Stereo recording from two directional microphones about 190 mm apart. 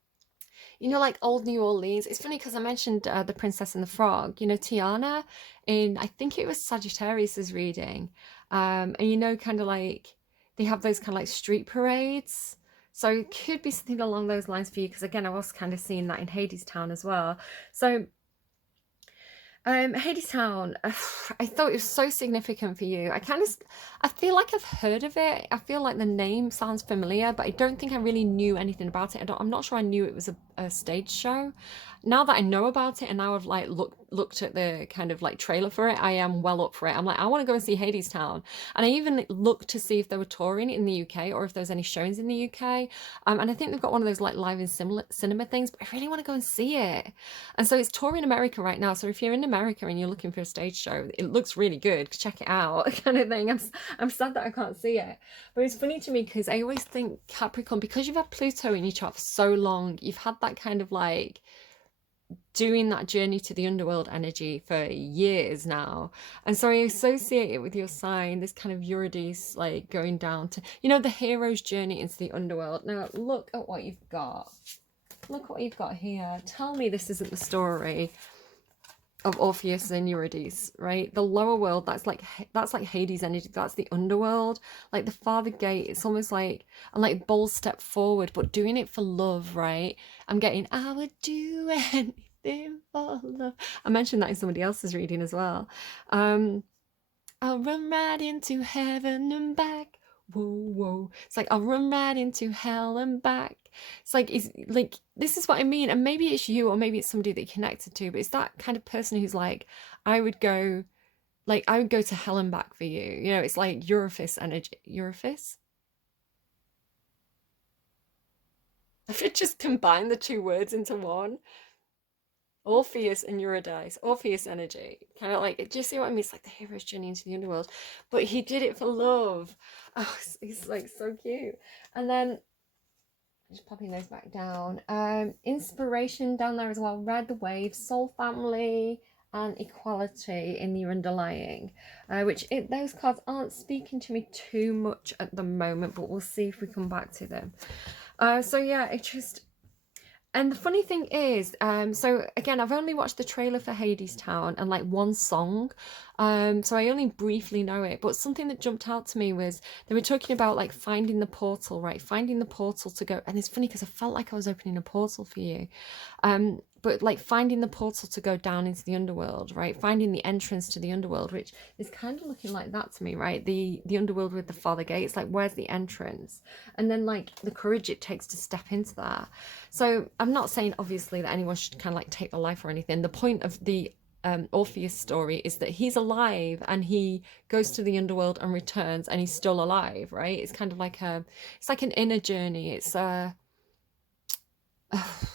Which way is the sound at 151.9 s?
20° right (ahead or behind).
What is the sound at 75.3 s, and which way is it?
Speech, 20° left (ahead or behind).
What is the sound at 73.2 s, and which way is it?
Speech, 15° left (ahead or behind).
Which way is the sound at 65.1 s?
35° right (ahead or behind).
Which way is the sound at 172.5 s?
20° left (ahead or behind).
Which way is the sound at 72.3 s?
5° right (ahead or behind).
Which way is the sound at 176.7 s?
20° left (ahead or behind).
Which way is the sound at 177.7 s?
Centre (ahead or behind).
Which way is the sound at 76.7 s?
5° left (ahead or behind).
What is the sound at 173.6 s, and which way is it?
Speech, 10° right (ahead or behind).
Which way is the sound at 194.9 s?
20° right (ahead or behind).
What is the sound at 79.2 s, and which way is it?
Speech, 20° right (ahead or behind).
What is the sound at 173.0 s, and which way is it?
Speech, centre (ahead or behind).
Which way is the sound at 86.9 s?
20° right (ahead or behind).